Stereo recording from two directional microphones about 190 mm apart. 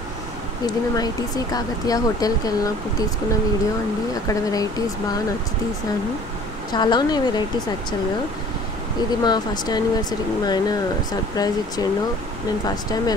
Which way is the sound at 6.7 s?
25° left (ahead or behind).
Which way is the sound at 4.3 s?
20° left (ahead or behind).